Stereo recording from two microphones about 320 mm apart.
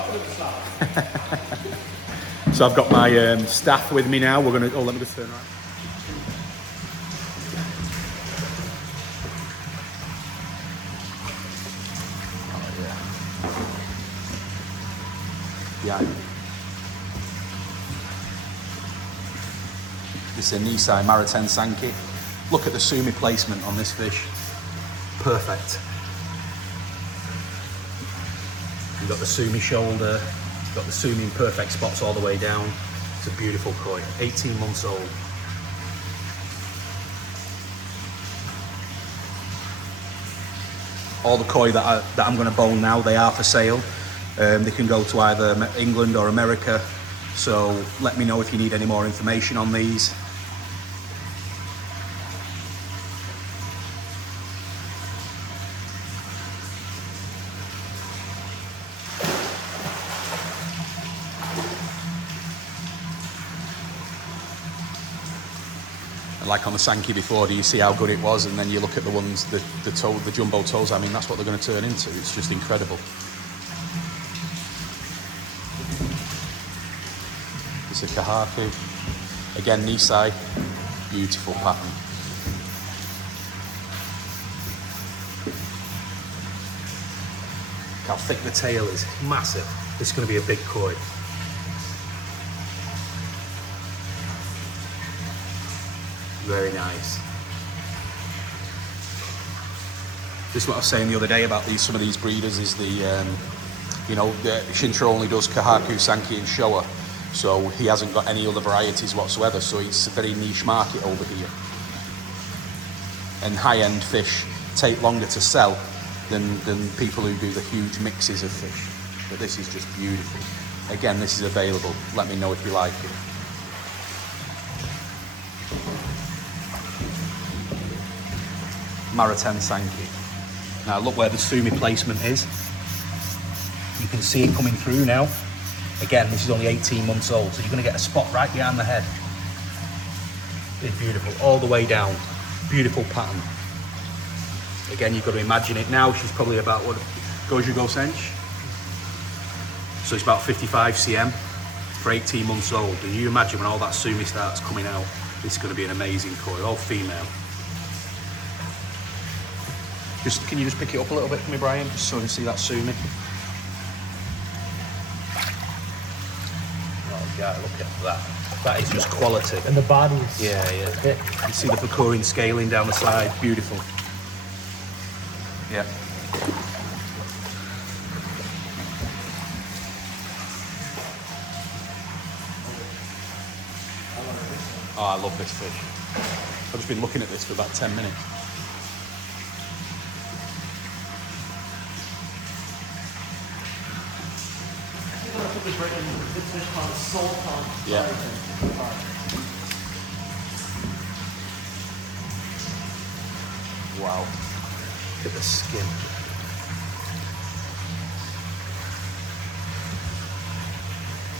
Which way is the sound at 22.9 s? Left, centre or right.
Centre.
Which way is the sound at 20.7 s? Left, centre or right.
Centre.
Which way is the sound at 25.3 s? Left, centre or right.
Centre.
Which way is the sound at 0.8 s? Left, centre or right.
Centre.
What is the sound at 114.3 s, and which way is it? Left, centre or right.
Speech, centre.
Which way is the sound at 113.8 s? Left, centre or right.
Right.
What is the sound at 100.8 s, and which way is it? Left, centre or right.
Speech, centre.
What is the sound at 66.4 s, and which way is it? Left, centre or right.
Speech, centre.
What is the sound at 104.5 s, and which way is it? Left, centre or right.
Speech, centre.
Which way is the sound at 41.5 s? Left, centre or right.
Centre.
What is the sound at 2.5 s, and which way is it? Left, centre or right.
Speech, centre.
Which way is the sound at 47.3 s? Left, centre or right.
Centre.